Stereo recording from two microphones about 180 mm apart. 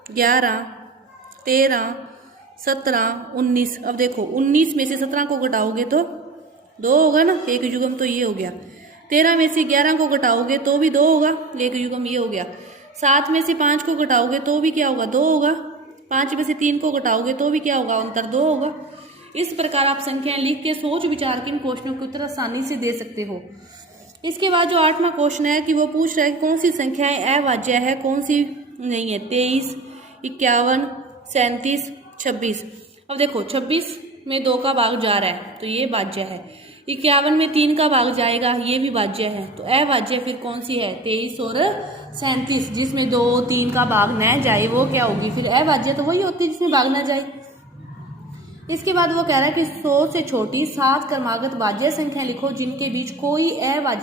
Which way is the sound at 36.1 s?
30° right (ahead or behind).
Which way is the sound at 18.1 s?
45° right (ahead or behind).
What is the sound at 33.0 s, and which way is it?
A woman's voice, 35° right (ahead or behind).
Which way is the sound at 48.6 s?
20° right (ahead or behind).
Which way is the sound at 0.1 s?
50° right (ahead or behind).